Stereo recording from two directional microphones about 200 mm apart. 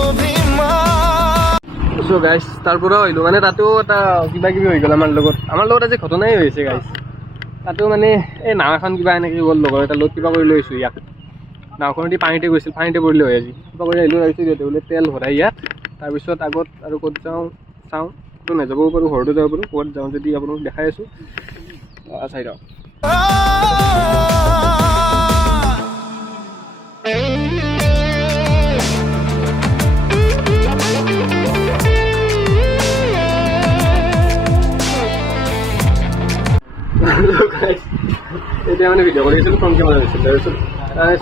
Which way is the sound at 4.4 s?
Centre (ahead or behind).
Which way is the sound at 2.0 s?
25° right (ahead or behind).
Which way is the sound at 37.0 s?
15° left (ahead or behind).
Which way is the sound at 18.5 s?
10° right (ahead or behind).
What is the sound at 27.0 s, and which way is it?
Music, centre (ahead or behind).